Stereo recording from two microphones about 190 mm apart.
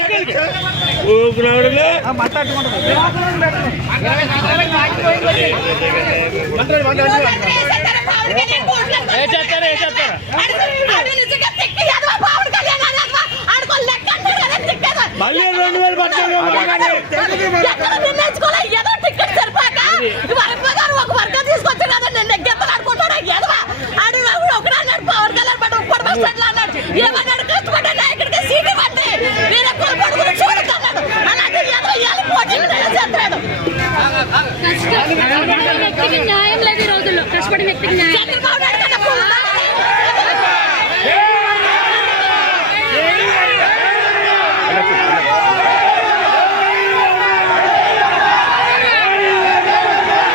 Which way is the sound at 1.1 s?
35° left (ahead or behind).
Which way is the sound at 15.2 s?
25° left (ahead or behind).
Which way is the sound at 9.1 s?
35° left (ahead or behind).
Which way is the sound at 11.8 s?
15° right (ahead or behind).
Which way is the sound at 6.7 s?
60° right (ahead or behind).